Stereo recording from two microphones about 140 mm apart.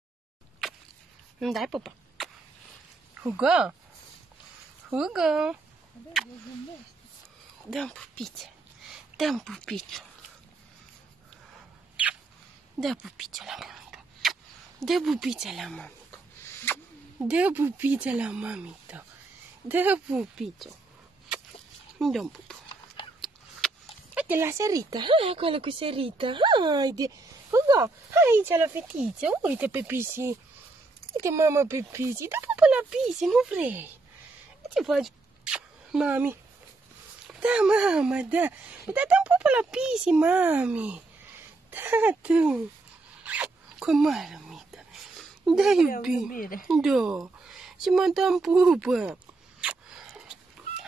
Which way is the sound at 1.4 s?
Centre (ahead or behind).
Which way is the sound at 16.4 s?
15° left (ahead or behind).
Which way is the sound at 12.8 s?
Centre (ahead or behind).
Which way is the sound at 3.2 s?
10° right (ahead or behind).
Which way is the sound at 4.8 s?
5° right (ahead or behind).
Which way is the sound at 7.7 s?
5° left (ahead or behind).